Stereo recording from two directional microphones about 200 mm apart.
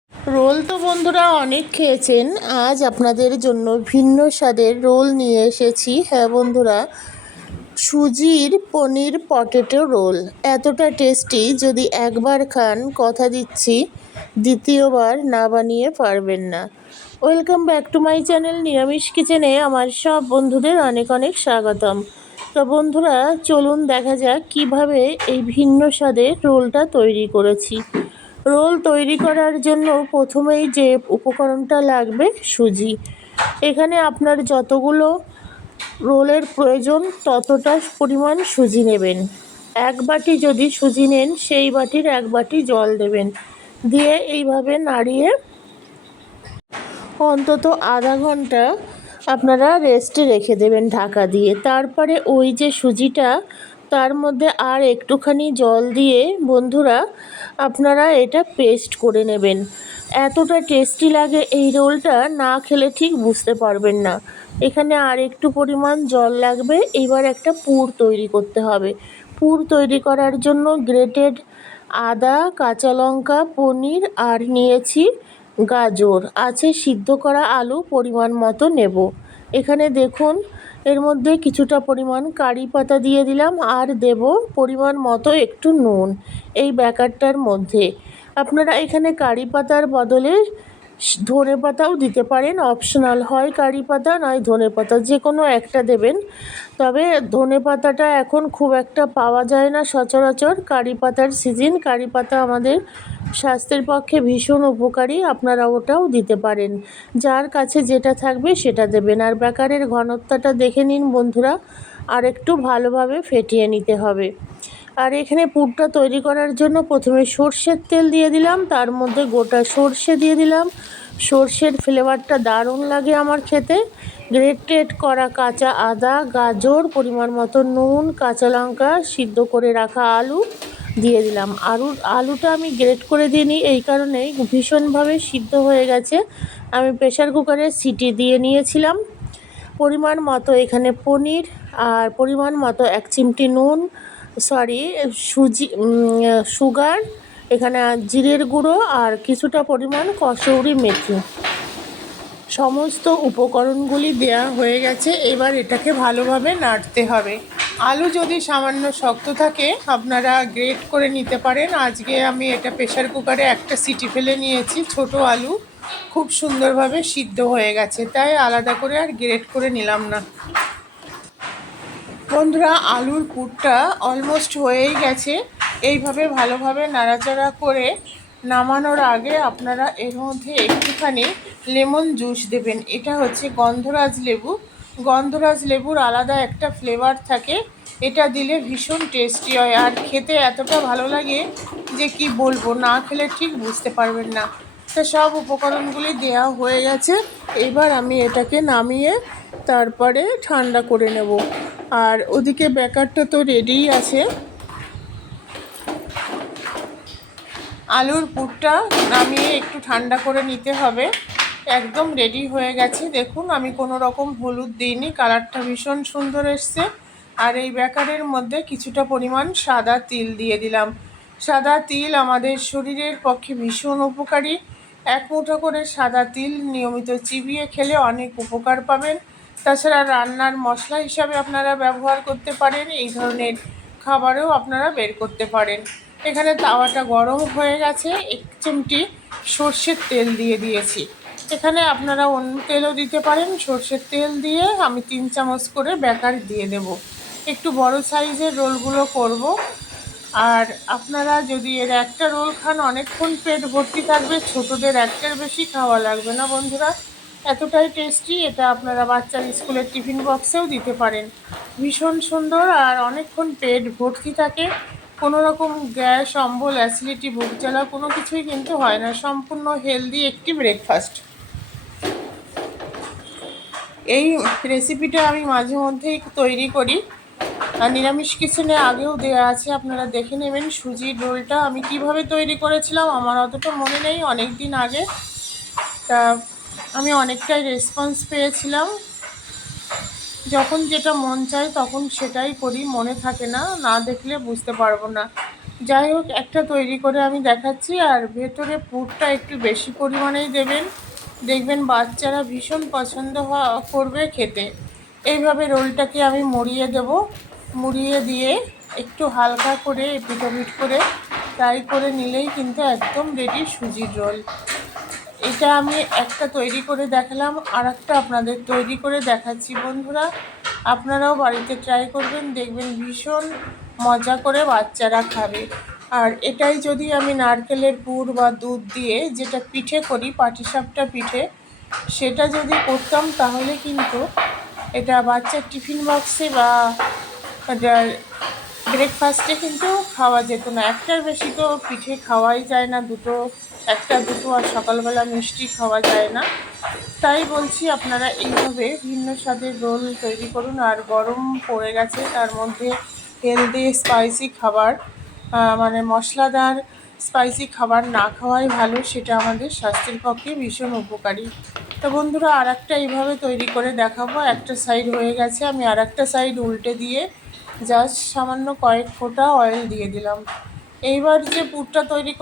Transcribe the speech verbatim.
Role তো বন্ধুরা অনেক খেয়েছেন, আজ আপনাদের জন্য ভিন্ন স্বাদের রোল নিয়ে এসেছি। হ্যাঁ বন্ধুরা, সুজির পনির পটেটো রোল এতটা টেস্টি, যদি একবার খান কথা দিচ্ছি দ্বিতীয়বার না বানিয়ে পারবেন না। Welcome back to my channel নিরামিষ কিচেনে আমার সব বন্ধুদের অনেক অনেক স্বাগতম। তো বন্ধুরা চলুন দেখা যাক কিভাবে এই ভিন্ন স্বাদের রোলটা তৈরি করেছি। রোল তৈরি করার জন্য প্রথমেই যে উপকরণটা লাগবে সুজি। এখানে আপনার যতগুলো রোলের প্রয়োজন ততটা পরিমাণ সুজি নেবেন। এক বাটি যদি সুজি নেন সেই বাটির এক বাটি জল দেবেন, দিয়ে এইভাবে নাড়িয়ে অন্তত আধা ঘন্টা আপনারা রেস্টে রেখে দেবেন ঢাকা দিয়ে। তারপরে ওই যে সুজিটা তার মধ্যে আর একটুখানি জল দিয়ে বন্ধুরা আপনারা এটা পেস্ট করে নেবেন। এতটা টেস্টি লাগে এই রোলটা, না খেলে ঠিক বুঝতে পারবেন না। এখানে আর একটু পরিমাণ জল লাগবে। এবার একটা পুর তৈরি করতে হবে। পুর তৈরি করার জন্য গ্রেটেড আদা, কাঁচা লঙ্কা, পনির আর নিয়েছি গাজর, আছে সিদ্ধ করা আলু পরিমাণ মতো নেব। এখানে দেখুন এর মধ্যে কিছুটা পরিমাণ কারি পাতা দিয়ে দিলাম, আর দেব পরিমাণ মতো একটু নুন এই ব্যাটারটার মধ্যে। আপনারা এখানে কারি পাতার বদলে ধনে পাতাও দিতে পারেন, অপশনাল, হয় কারি পাতা নয় ধনে পাতা, যে কোনো একটা দেবেন। তবে ধনে পাতাটা এখন খুব একটা পাওয়া যায় না সচরাচর, কারি পাতার সিজন। কারি পাতা আমাদের স্বাস্থ্যের পক্ষে ভীষণ উপকারী, আপনারা ওটাও দিতে পারেন। যার কাছে যেটা থাকবে সেটা দেবেন। আর ব্যাটারের ঘনত্বটা দেখে নিন বন্ধুরা, আর একটু ভালোভাবে ফেটিয়ে নিতে হবে। আর এখানে পুরটা তৈরি করার জন্য প্রথমে সর্ষের তেল দিয়ে দিলাম, তার মধ্যে গোটা সর্ষে দিয়ে দিলাম। সর্ষের ফ্লেভারটা দারুণ লাগে আমার খেতে। গ্রেটেড করা কাঁচা আদা, গাজর, পরিমাণ মতো নুন, কাঁচা লঙ্কা, সিদ্ধ করে রাখা আলু দিয়ে দিলাম। আলু আলুটা আমি গ্রেট করে দিইনি, এই কারণেই ভীষণভাবে সিদ্ধ হয়ে গেছে। আমি প্রেসার কুকারে সিটি দিয়ে নিয়েছিলাম। পরিমাণ মতো এখানে পনির, আর পরিমাণ মতো এক চিমটি নুন, সরি সুজি সুগার, এখানে জিরের গুঁড়ো আর কিছুটা পরিমাণ কসৌরি মেথি। সমস্ত উপকরণগুলি দেয়া হয়ে গেছে। এবার এটাকে ভালোভাবে নাড়তে হবে। আলু যদি সামান্য শক্ত থাকে আপনারা গ্রেট করে নিতে পারেন। আজকে আমি এটা প্রেসার কুকারে একটা সিটি ফেলে নিয়েছি। ছোট আলু খুব সুন্দরভাবে সিদ্ধ হয়ে গেছে, তাই আলাদা করে আর গ্রেট করে নিলাম না। বন্ধুরা আলুর পুরটা অলমোস্ট হয়েই গেছে। এইভাবে ভালোভাবে নাড়াচাড়া করে নামানোর আগে আপনারা এর মধ্যে একটুখানি লেমন জুস দেবেন। এটা হচ্ছে গন্ধরাজ লেবু। গন্ধরাজ লেবুর আলাদা একটা ফ্লেভার থাকে, এটা দিলে ভীষণ টেস্টি হয় আর খেতে এতটা ভালো লাগে যে কি বলবো, না খেলে ঠিক বুঝতে পারবেন না। তো সব উপকরণগুলি দেওয়া হয়ে গেছে। এবার আমি এটাকে নামিয়ে তারপরে ঠান্ডা করে নেব। আর ওদিকে ব্যাটারটা তো রেডিই আছে। আলুর পুরটা নামিয়ে একটু ঠান্ডা করে নিতে হবে। একদম রেডি হয়ে গেছে। দেখুন আমি কোনো রকম হলুদ দিইনি, কালারটা ভীষণ সুন্দর এসছে। আর এই ব্যাকারের মধ্যে কিছুটা পরিমাণ সাদা তিল দিয়ে দিলাম। সাদা তিল আমাদের শরীরের পক্ষে ভীষণ উপকারী। এক মুঠো করে সাদা তিল নিয়মিত চিবিয়ে খেলে অনেক উপকার পাবেন। তাছাড়া রান্নার মশলা হিসাবে আপনারা ব্যবহার করতে পারেন, এই ধরনের খাবারও আপনারা বের করতে পারেন। এখানে তাওয়াটা গরম হয়ে গেছে, এক চিমটি সর্ষের তেল দিয়ে দিয়েছি। এখানে আপনারা অন্য তেলও দিতে পারেন। সর্ষের তেল দিয়ে আমি তিন চামচ করে ব্যাকার দিয়ে দেব। একটু বড় সাইজের রোলগুলো করব। আর আপনারা যদি এর একটা রোল খান অনেকক্ষণ পেট ভর্তি থাকবে, ছোটদের একটার বেশি খাওয়া লাগবে না বন্ধুরা। এতটাই টেস্টি, এটা আপনারা বাচ্চার স্কুলের টিফিন বক্সেও দিতে পারেন। ভীষণ সুন্দর আর অনেকক্ষণ পেট ভর্তি থাকে। কোনো রকম গ্যাস, অম্বল, অ্যাসিডিটি, বুক জ্বালা কোনো কিছুই কিন্তু হয় না। সম্পূর্ণ হেলদি একটি ব্রেকফাস্ট। এই রেসিপিটা আমি মাঝে মধ্যেই তৈরি করি, আর নিরামিষ কিচেনে আগেও দেওয়া আছে, আপনারা দেখে নেবেন। সুজির রোলটা আমি কিভাবে তৈরি করেছিলাম আমার অতটা মনে নেই, অনেক দিন আগে। তা আমি অনেকটাই রেসপন্স পেয়েছিলাম। যখন যেটা মন চায় তখন সেটাই করি, মনে থাকে না, না দেখলে বুঝতে পারবো না। যাই হোক, একটা তৈরি করে আমি দেখাচ্ছি। আর ভেতরে পুরটা একটু বেশি পরিমাণেই দেবেন, দেখবেন বাচ্চারা ভীষণ পছন্দ করবে খেতে। এইভাবে রোলটাকে আমি মুড়িয়ে দেব। মুড়িয়ে দিয়ে একটু হালকা করে এপিটোপিট করে ফ্রাই করে নিলেই কিন্তু একদম রেডি সুজির রোল। এটা আমি একটা তৈরি করে দেখালাম, আর একটা আপনাদের তৈরি করে দেখাচ্ছি বন্ধুরা। আপনারাও বাড়িতে ট্রাই করবেন, দেখবেন ভীষণ মজা করে বাচ্চারা খাবে। আর এটাই যদি আমি নারকেলের পুর বা দুধ দিয়ে যেটা পিঠে করি, পাটিসাপটা পিঠে, সেটা যদি করতাম তাহলে কিন্তু এটা বাচ্চার টিফিন বক্সে বা ব্রেকফাস্টে কিন্তু খাওয়া যেত না। একটার বেশি তো পিঠে খাওয়াই যায় না, দুটো একটা দুটো আর সকালবেলা মিষ্টি খাওয়া যায় না। তাই বলছি আপনারা এইভাবে ভিন্ন স্বাদের রোল তৈরি করুন। আর গরম পড়ে গেছে, তার মধ্যে হেলদি স্পাইসি খাবার, মানে মশলাদার স্পাইসি খাবার না খাওয়াই ভালো, সেটা আমাদের স্বাস্থ্যের পক্ষে ভীষণ উপকারী। তো বন্ধুরা আর একটা এইভাবে তৈরি করে দেখাবো। একটা সাইড হয়ে গেছে, আমি আর একটা সাইড উল্টে দিয়ে জাস্ট সামান্য কয়েক ফোঁটা অয়েল দিয়ে দিলাম। এইবার যে পুরটা তৈরি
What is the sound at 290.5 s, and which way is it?
Speech, centre (ahead or behind).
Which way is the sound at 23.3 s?
10° left (ahead or behind).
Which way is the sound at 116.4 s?
5° left (ahead or behind).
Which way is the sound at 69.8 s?
5° left (ahead or behind).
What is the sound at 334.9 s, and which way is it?
Speech, 5° left (ahead or behind).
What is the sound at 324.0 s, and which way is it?
A woman's voice, 5° left (ahead or behind).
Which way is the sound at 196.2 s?
15° left (ahead or behind).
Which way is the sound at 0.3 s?
10° left (ahead or behind).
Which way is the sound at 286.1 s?
5° left (ahead or behind).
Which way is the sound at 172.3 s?
Centre (ahead or behind).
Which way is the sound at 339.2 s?
5° left (ahead or behind).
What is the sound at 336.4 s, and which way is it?
Speech, 5° left (ahead or behind).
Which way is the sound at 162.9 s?
Centre (ahead or behind).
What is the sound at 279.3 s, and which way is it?
Speech, 5° left (ahead or behind).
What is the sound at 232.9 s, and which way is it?
A woman's voice, centre (ahead or behind).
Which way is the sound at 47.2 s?
15° left (ahead or behind).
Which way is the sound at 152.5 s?
10° left (ahead or behind).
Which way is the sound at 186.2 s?
5° left (ahead or behind).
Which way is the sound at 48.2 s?
35° left (ahead or behind).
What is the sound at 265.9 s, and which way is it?
A woman's voice, 5° left (ahead or behind).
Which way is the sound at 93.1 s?
5° left (ahead or behind).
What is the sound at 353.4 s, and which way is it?
A woman's voice, centre (ahead or behind).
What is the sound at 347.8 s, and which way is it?
Speech, centre (ahead or behind).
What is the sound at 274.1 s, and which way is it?
A woman's voice, 5° left (ahead or behind).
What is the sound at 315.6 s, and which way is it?
Speech, 5° left (ahead or behind).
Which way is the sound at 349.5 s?
Centre (ahead or behind).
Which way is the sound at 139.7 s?
10° left (ahead or behind).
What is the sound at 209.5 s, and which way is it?
A woman's voice, centre (ahead or behind).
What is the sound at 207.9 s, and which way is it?
A woman's voice, 5° left (ahead or behind).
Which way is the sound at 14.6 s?
15° left (ahead or behind).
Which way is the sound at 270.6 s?
10° right (ahead or behind).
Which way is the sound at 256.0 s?
Centre (ahead or behind).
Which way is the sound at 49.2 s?
5° left (ahead or behind).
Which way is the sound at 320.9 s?
5° left (ahead or behind).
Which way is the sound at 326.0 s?
Centre (ahead or behind).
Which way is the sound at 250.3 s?
5° left (ahead or behind).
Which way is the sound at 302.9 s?
Centre (ahead or behind).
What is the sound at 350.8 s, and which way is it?
A woman's voice, 5° left (ahead or behind).